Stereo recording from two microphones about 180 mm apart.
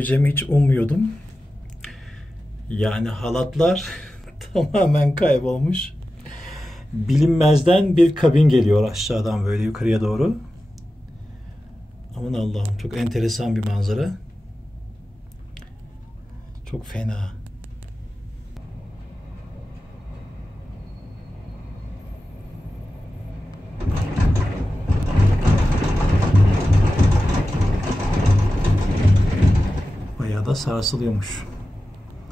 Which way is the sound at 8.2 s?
Centre (ahead or behind).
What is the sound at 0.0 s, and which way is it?
Speech, 10° left (ahead or behind).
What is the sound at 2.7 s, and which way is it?
Speech, centre (ahead or behind).